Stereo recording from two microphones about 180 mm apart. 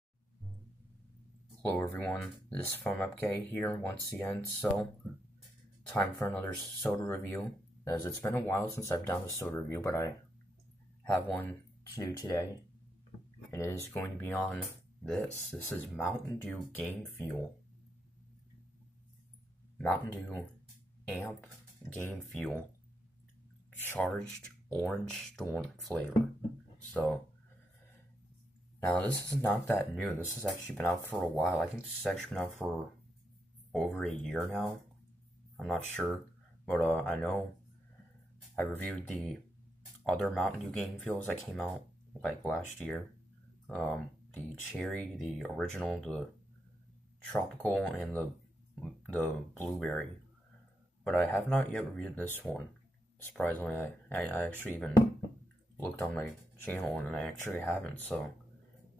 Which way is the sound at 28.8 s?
10° left (ahead or behind).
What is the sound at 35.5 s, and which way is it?
Speech, 5° left (ahead or behind).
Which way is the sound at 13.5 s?
15° left (ahead or behind).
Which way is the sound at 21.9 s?
Centre (ahead or behind).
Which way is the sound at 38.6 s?
5° left (ahead or behind).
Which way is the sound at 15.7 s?
10° left (ahead or behind).